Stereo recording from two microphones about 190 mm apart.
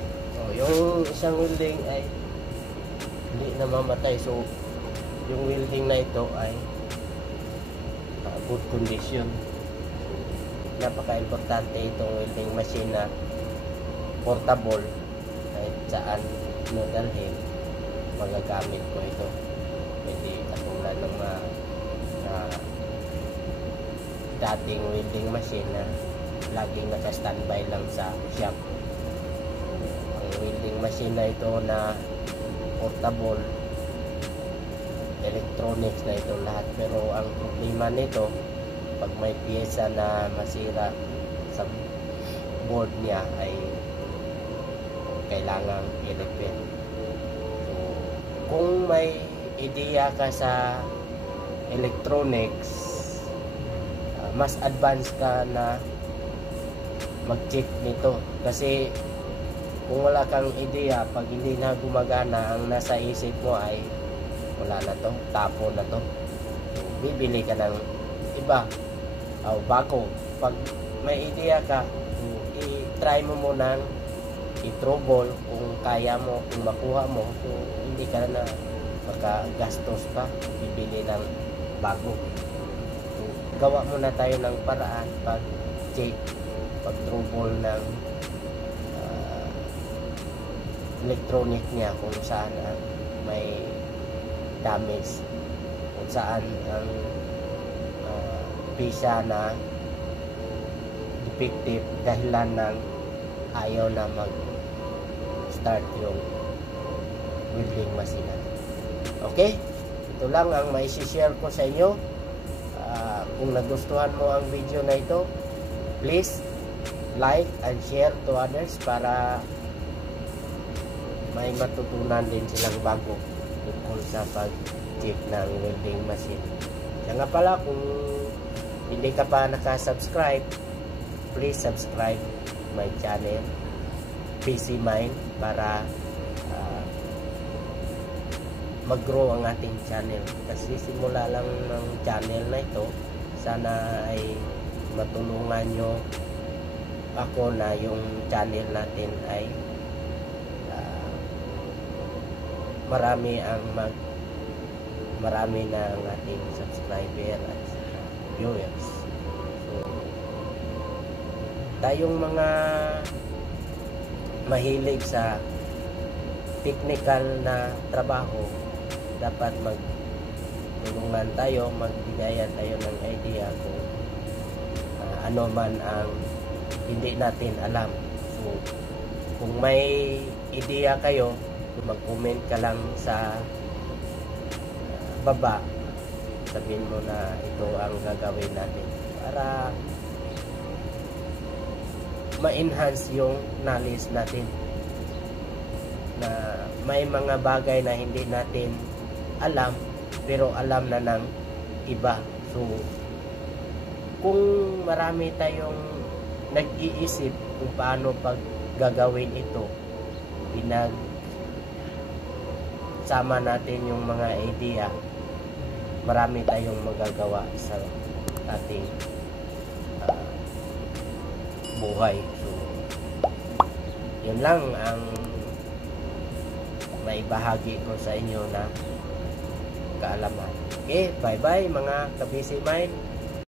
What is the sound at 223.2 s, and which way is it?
Plop, centre (ahead or behind).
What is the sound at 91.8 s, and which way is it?
Speech, 15° right (ahead or behind).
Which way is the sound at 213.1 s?
10° right (ahead or behind).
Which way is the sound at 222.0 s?
10° right (ahead or behind).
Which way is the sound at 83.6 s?
20° right (ahead or behind).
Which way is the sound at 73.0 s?
15° right (ahead or behind).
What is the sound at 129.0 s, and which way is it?
Speech, 15° right (ahead or behind).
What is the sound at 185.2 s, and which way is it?
Speech, 15° right (ahead or behind).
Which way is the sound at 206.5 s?
10° right (ahead or behind).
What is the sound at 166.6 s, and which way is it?
Speech, 15° right (ahead or behind).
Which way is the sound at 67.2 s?
20° right (ahead or behind).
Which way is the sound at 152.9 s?
15° right (ahead or behind).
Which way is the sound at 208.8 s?
10° right (ahead or behind).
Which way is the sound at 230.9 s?
15° right (ahead or behind).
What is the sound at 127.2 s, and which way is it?
Speech, 10° right (ahead or behind).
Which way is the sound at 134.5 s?
15° right (ahead or behind).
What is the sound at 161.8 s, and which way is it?
Speech, 15° right (ahead or behind).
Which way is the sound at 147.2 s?
15° right (ahead or behind).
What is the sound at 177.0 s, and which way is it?
Speech, 15° right (ahead or behind).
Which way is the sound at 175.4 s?
10° right (ahead or behind).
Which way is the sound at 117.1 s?
15° right (ahead or behind).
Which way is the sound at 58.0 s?
20° right (ahead or behind).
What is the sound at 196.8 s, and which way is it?
Speech, 10° right (ahead or behind).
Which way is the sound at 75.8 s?
20° right (ahead or behind).